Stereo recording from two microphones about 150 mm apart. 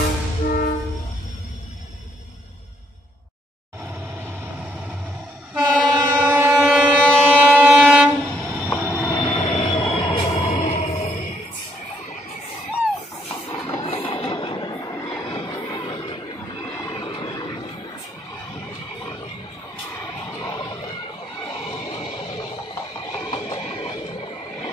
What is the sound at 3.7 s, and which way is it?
Vehicle, 10° right (ahead or behind).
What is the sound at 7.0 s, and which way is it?
Civil defense siren, 5° left (ahead or behind).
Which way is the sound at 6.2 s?
10° right (ahead or behind).